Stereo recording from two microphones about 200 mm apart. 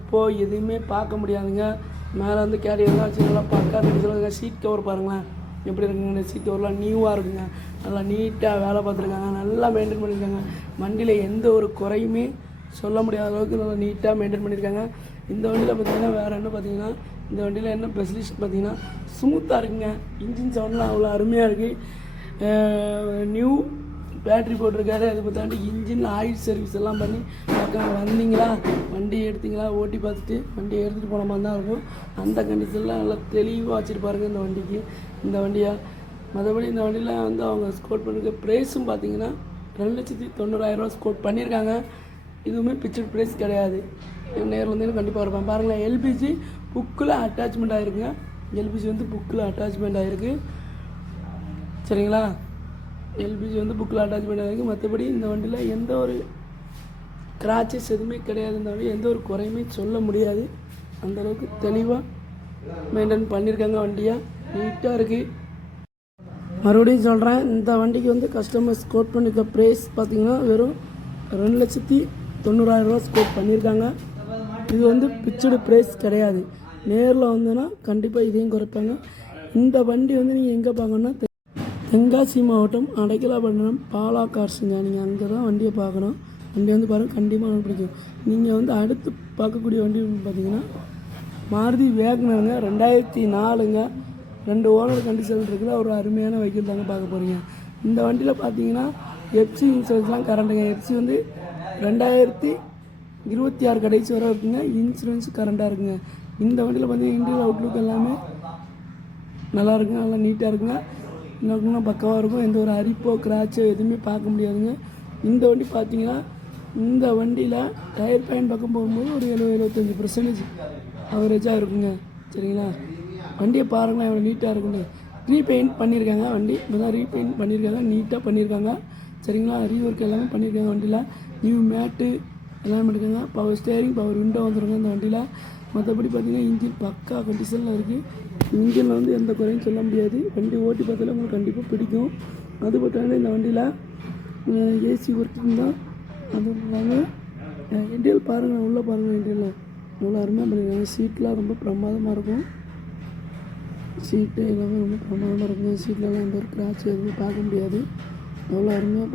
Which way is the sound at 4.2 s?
Centre (ahead or behind).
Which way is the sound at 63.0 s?
Centre (ahead or behind).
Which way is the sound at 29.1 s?
Centre (ahead or behind).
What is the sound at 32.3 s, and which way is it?
Speech, centre (ahead or behind).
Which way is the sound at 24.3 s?
5° right (ahead or behind).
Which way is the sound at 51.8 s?
Centre (ahead or behind).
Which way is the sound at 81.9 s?
25° left (ahead or behind).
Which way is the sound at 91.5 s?
10° left (ahead or behind).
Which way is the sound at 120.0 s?
20° left (ahead or behind).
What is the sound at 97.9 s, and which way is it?
A woman's voice, 15° left (ahead or behind).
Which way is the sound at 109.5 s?
15° left (ahead or behind).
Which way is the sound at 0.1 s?
5° right (ahead or behind).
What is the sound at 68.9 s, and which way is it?
Speech, 15° left (ahead or behind).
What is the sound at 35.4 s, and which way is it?
Speech, 5° right (ahead or behind).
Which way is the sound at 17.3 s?
Centre (ahead or behind).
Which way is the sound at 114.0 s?
20° left (ahead or behind).